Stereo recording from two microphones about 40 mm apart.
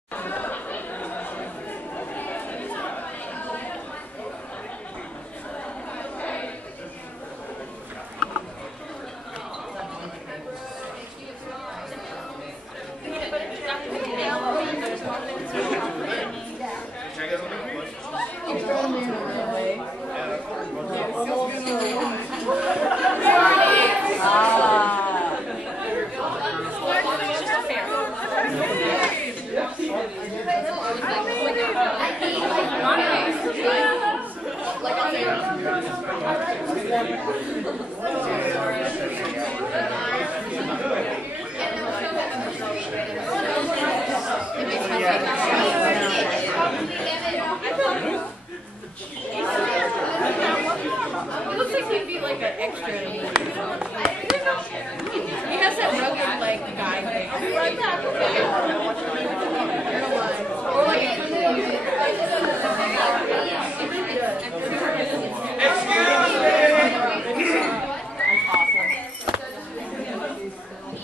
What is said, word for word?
It looks like he'd be like an extra. He has that rugged like guy thing. Like that. Or like excuse me.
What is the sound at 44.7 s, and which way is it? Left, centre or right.
Chatter, centre.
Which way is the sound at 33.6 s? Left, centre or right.
Centre.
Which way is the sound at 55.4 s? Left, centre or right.
Right.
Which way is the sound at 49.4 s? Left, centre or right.
Centre.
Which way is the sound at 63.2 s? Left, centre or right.
Right.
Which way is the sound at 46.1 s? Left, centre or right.
Centre.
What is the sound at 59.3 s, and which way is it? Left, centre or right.
Chatter, centre.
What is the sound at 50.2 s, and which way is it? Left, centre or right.
Chatter, left.